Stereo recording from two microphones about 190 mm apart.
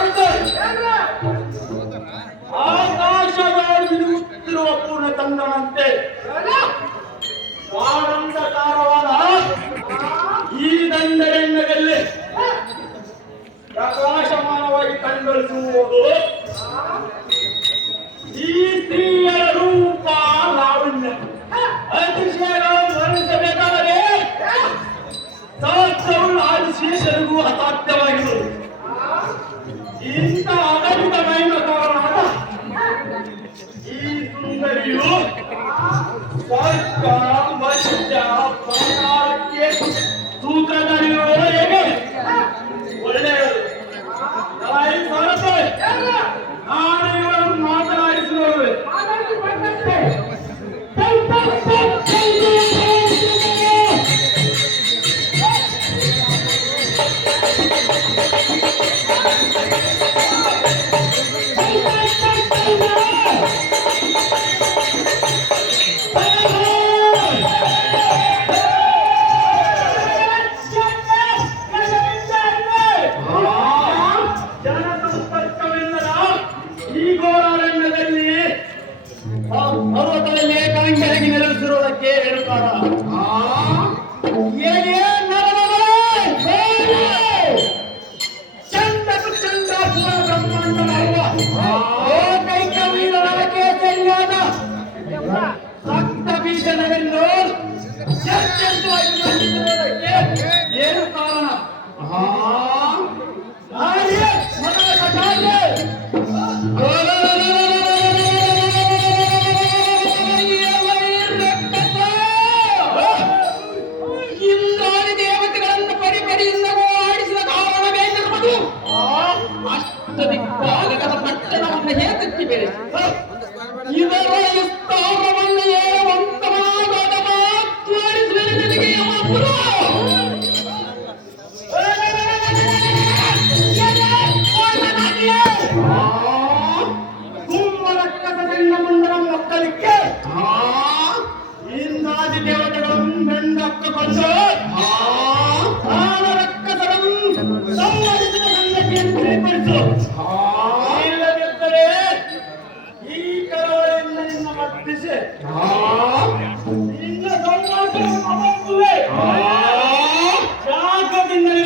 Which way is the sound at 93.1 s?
50° right (ahead or behind).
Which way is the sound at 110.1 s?
50° right (ahead or behind).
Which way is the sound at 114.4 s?
50° right (ahead or behind).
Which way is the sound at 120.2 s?
55° right (ahead or behind).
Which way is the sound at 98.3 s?
55° right (ahead or behind).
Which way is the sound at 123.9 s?
45° right (ahead or behind).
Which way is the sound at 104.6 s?
50° right (ahead or behind).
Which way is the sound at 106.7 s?
50° right (ahead or behind).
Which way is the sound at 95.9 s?
55° right (ahead or behind).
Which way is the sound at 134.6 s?
50° right (ahead or behind).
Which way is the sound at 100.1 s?
50° right (ahead or behind).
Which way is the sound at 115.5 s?
50° right (ahead or behind).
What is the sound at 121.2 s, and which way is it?
Chatter, 50° right (ahead or behind).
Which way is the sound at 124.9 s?
45° right (ahead or behind).